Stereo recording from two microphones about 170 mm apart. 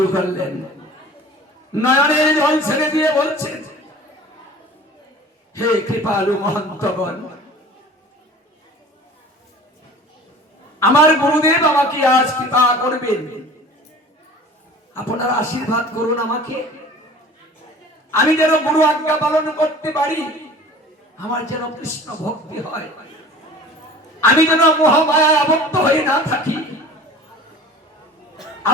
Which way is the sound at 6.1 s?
15° left (ahead or behind).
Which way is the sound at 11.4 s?
15° left (ahead or behind).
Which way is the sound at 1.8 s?
15° left (ahead or behind).